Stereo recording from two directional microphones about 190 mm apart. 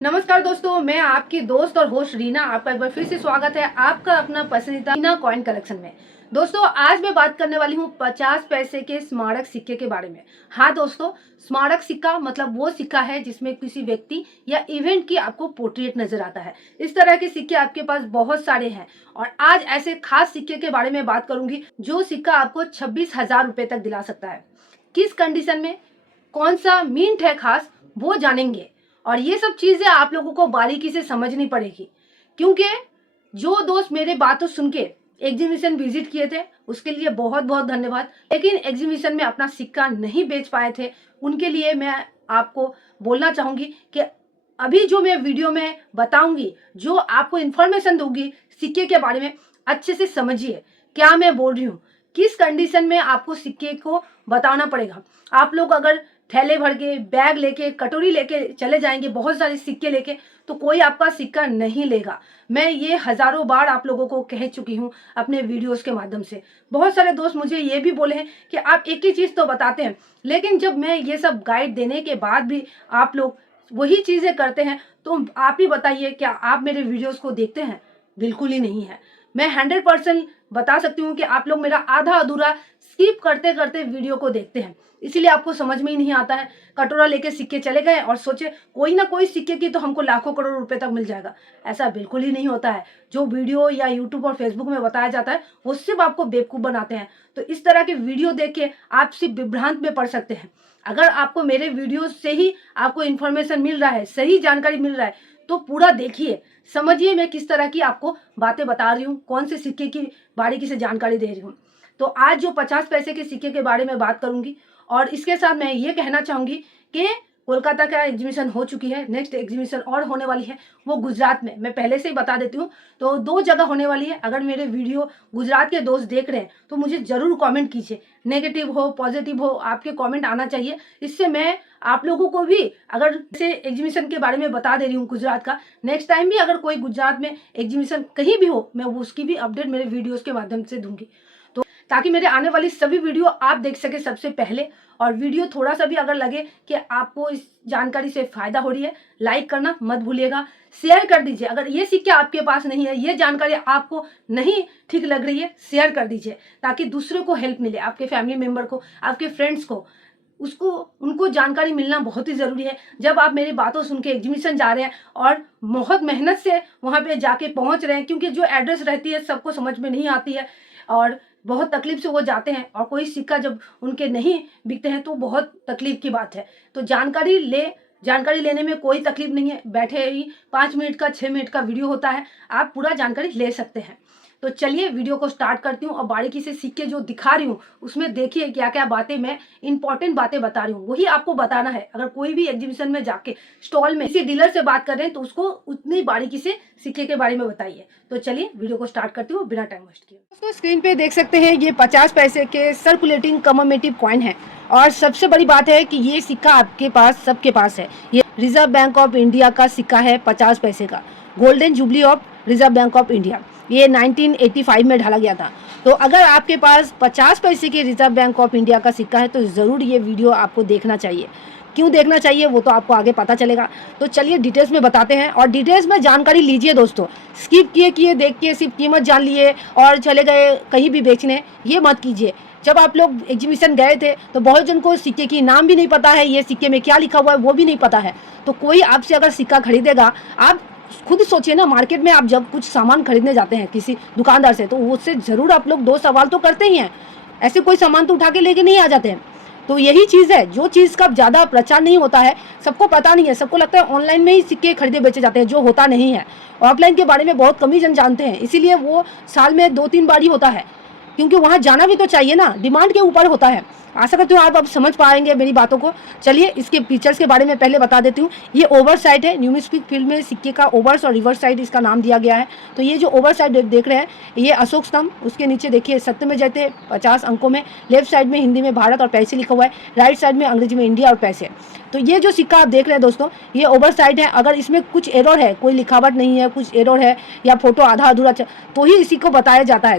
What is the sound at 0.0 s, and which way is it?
A woman's voice, 10° right (ahead or behind).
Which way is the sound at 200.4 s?
40° left (ahead or behind).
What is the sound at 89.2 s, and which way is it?
Speech, 5° right (ahead or behind).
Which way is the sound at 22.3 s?
5° right (ahead or behind).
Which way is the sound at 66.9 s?
5° right (ahead or behind).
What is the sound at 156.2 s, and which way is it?
Speech, 5° right (ahead or behind).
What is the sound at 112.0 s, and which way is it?
A woman's voice, 5° right (ahead or behind).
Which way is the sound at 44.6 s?
5° right (ahead or behind).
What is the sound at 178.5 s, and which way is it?
Speech, 5° right (ahead or behind).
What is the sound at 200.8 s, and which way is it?
Speech, 40° left (ahead or behind).